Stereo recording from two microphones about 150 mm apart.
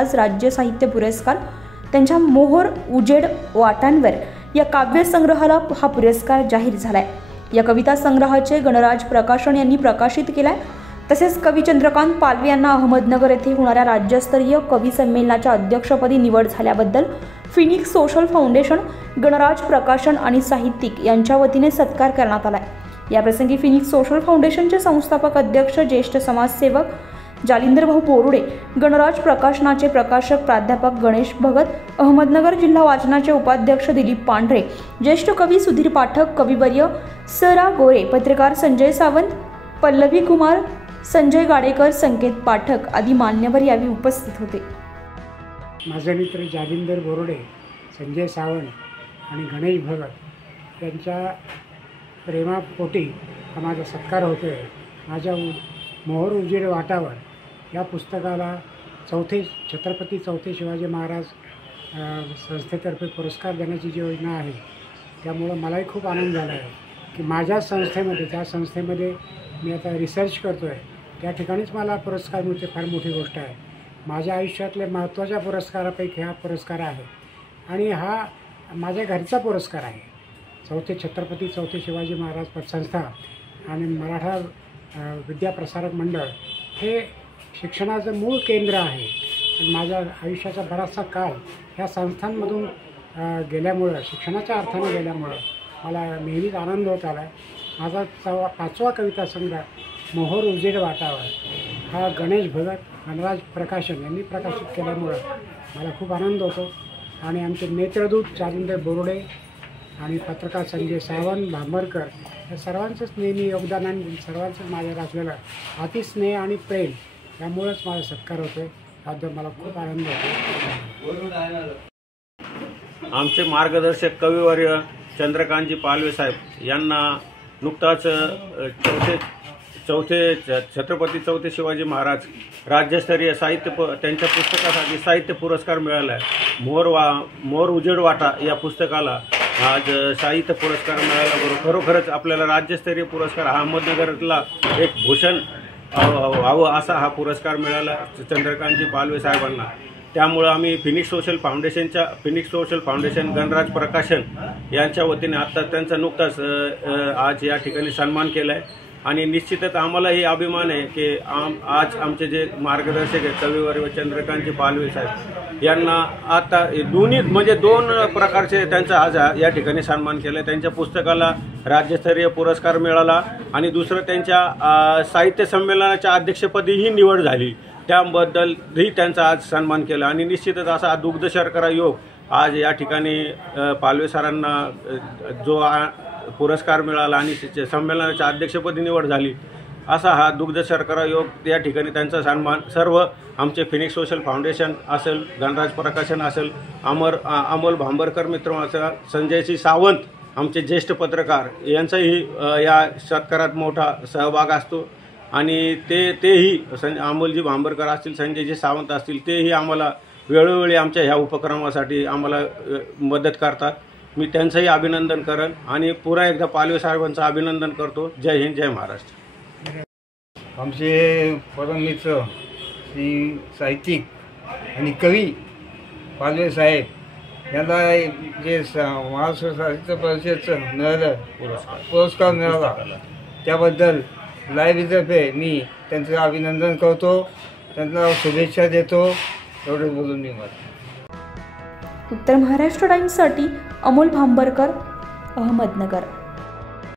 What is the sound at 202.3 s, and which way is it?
A man's voice, centre (ahead or behind).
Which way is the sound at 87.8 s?
10° right (ahead or behind).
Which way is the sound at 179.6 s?
Centre (ahead or behind).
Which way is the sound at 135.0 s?
20° right (ahead or behind).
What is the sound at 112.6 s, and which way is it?
Speech, 5° right (ahead or behind).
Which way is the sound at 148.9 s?
15° right (ahead or behind).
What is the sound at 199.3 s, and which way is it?
A man's voice, 30° right (ahead or behind).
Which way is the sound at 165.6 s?
10° right (ahead or behind).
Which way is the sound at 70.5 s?
5° right (ahead or behind).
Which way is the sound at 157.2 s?
10° right (ahead or behind).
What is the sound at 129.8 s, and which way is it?
Speech, 15° right (ahead or behind).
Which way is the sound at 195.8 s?
5° right (ahead or behind).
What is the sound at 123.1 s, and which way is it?
Speech, 10° right (ahead or behind).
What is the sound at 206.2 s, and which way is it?
Speech, 30° right (ahead or behind).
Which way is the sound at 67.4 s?
5° right (ahead or behind).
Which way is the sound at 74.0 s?
10° right (ahead or behind).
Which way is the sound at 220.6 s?
5° left (ahead or behind).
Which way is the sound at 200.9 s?
5° right (ahead or behind).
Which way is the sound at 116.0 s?
5° right (ahead or behind).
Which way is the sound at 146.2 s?
15° right (ahead or behind).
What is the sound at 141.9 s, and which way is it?
A man's voice, 15° right (ahead or behind).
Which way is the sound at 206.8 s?
5° right (ahead or behind).